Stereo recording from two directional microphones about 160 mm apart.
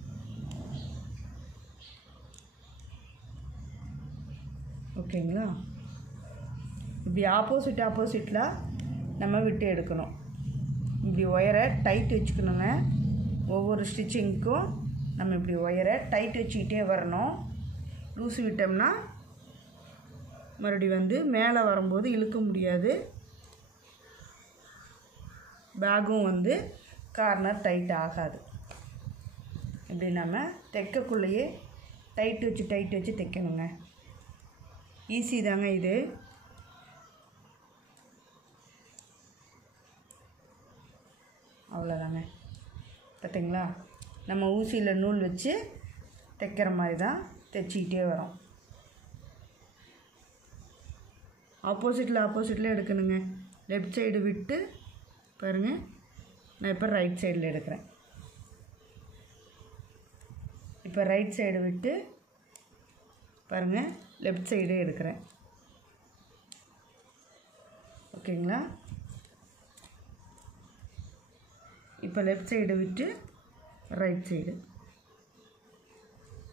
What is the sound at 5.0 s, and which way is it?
A woman's voice, 55° right (ahead or behind).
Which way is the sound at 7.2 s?
60° right (ahead or behind).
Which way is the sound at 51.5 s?
65° right (ahead or behind).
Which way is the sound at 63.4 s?
60° right (ahead or behind).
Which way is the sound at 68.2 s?
55° right (ahead or behind).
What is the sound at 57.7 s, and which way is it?
Speech, 50° right (ahead or behind).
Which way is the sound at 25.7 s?
65° right (ahead or behind).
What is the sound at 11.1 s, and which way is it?
A woman's voice, 60° right (ahead or behind).